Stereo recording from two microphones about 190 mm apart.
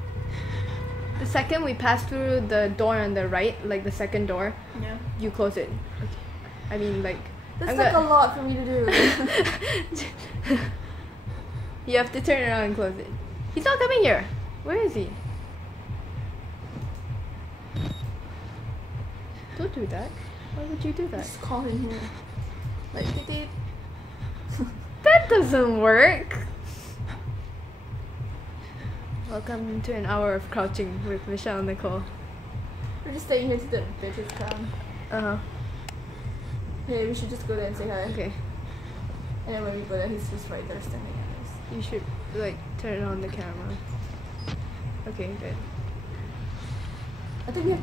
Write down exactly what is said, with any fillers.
The second we pass through the door on the right, like the second door, yeah, you close it. I mean, like... That's I'm like gonna... a lot for me to do. You have to turn around and close it. He's not coming here. Where is he? Don't do that. Why would you do that? Just call him here. Like, did they... That doesn't work. Welcome to an hour of crouching with Michelle and Nicole. We're just staying here to the bitches come. Uh huh. Hey, we should just go there and say hi. Okay. And then when we go there, he's just right there standing at us. You should, like, turn on the camera. Okay, good. I think we have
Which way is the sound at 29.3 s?
Centre (ahead or behind).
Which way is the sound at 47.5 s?
20° right (ahead or behind).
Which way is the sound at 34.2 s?
Centre (ahead or behind).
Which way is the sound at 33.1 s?
20° right (ahead or behind).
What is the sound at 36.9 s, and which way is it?
A woman's voice, 15° right (ahead or behind).